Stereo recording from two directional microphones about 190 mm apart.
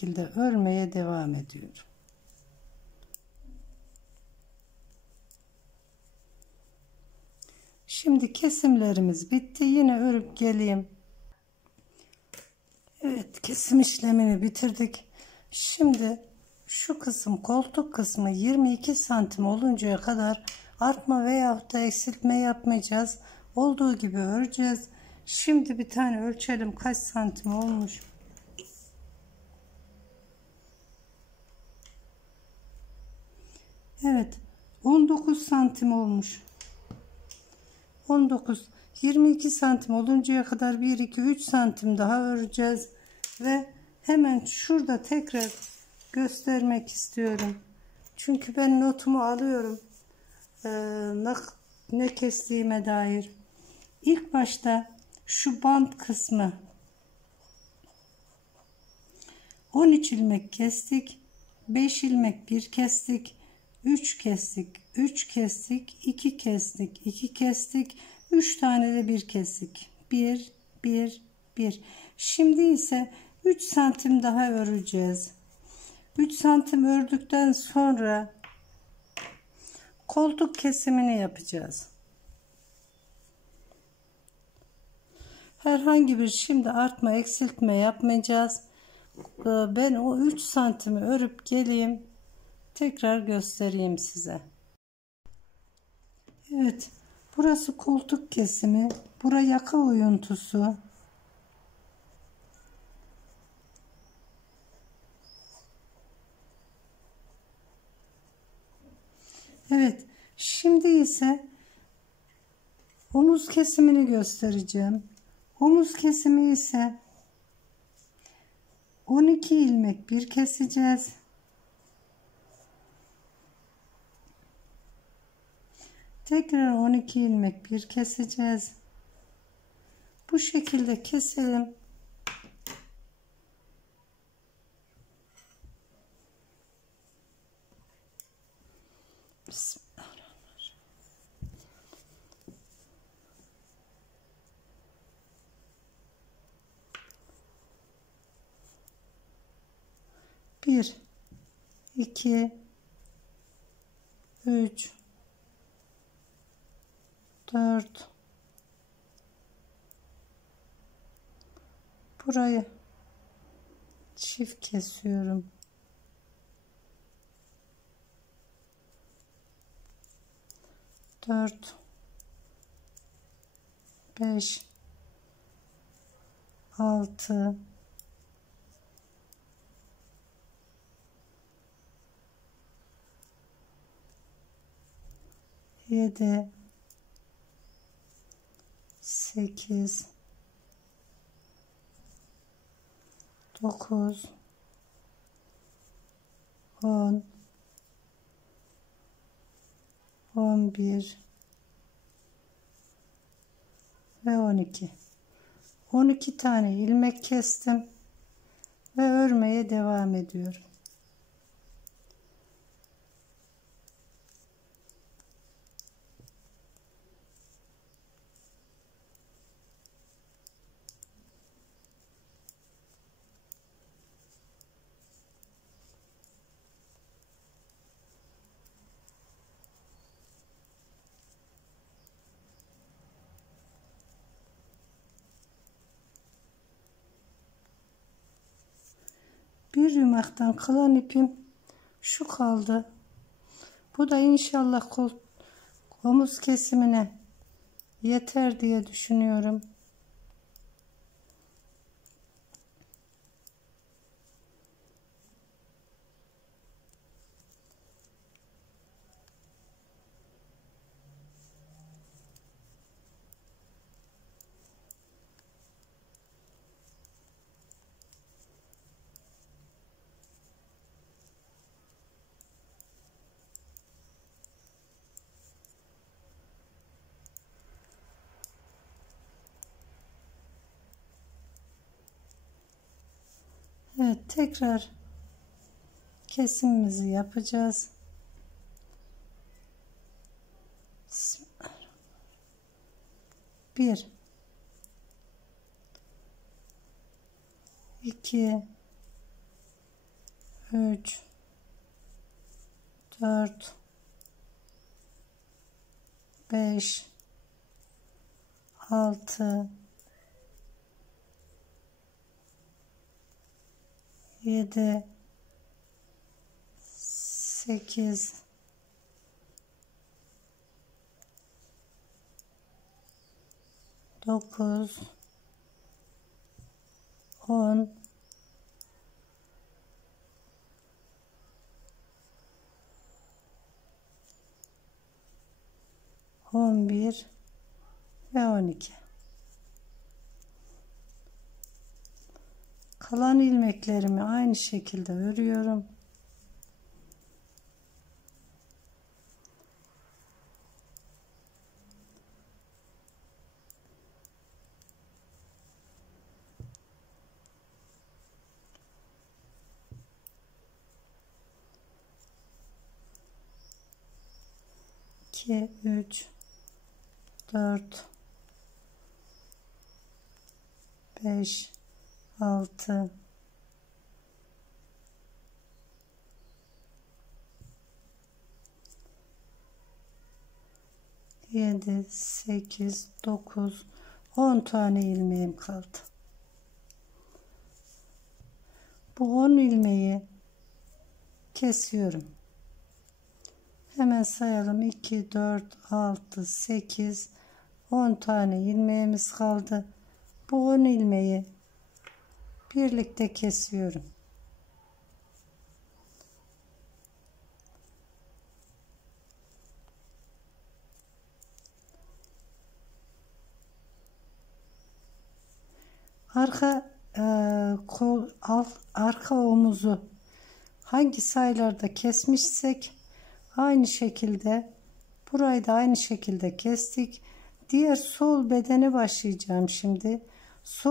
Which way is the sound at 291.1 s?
20° left (ahead or behind).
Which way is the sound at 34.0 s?
25° left (ahead or behind).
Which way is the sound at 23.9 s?
25° left (ahead or behind).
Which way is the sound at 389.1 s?
25° left (ahead or behind).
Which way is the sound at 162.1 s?
20° left (ahead or behind).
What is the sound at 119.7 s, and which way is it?
Speech, 25° left (ahead or behind).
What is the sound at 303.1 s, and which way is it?
Speech, 20° left (ahead or behind).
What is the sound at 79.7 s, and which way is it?
A woman's voice, 5° left (ahead or behind).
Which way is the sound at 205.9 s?
20° left (ahead or behind).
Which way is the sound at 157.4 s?
20° left (ahead or behind).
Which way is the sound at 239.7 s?
25° left (ahead or behind).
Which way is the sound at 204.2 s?
20° left (ahead or behind).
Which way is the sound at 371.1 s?
20° left (ahead or behind).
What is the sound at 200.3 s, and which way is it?
Speech, 20° left (ahead or behind).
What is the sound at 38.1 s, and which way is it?
Speech, 20° left (ahead or behind).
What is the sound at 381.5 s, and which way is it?
Speech, 15° left (ahead or behind).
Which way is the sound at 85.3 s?
25° left (ahead or behind).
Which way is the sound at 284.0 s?
20° left (ahead or behind).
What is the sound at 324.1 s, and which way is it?
Speech, 20° left (ahead or behind).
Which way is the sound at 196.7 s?
20° left (ahead or behind).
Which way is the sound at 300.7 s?
20° left (ahead or behind).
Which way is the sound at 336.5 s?
20° left (ahead or behind).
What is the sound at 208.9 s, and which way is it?
A woman's voice, 20° left (ahead or behind).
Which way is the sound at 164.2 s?
20° left (ahead or behind).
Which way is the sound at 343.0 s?
15° left (ahead or behind).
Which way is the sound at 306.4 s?
20° left (ahead or behind).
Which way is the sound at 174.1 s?
20° left (ahead or behind).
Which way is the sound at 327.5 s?
20° left (ahead or behind).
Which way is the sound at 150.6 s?
20° left (ahead or behind).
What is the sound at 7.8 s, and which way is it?
A woman's voice, 25° left (ahead or behind).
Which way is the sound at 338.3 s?
20° left (ahead or behind).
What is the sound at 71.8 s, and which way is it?
Speech, 30° left (ahead or behind).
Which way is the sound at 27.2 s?
25° left (ahead or behind).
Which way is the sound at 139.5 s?
20° left (ahead or behind).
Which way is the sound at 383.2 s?
20° left (ahead or behind).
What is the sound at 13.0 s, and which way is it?
A woman's voice, 15° left (ahead or behind).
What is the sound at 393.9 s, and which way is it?
Speech, 20° left (ahead or behind).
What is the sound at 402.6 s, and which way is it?
Speech, 20° left (ahead or behind).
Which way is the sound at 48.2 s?
20° left (ahead or behind).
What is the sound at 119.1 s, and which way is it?
Speech, 25° left (ahead or behind).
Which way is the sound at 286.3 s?
20° left (ahead or behind).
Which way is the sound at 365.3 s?
20° left (ahead or behind).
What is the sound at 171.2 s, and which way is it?
Speech, 20° left (ahead or behind).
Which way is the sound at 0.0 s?
20° left (ahead or behind).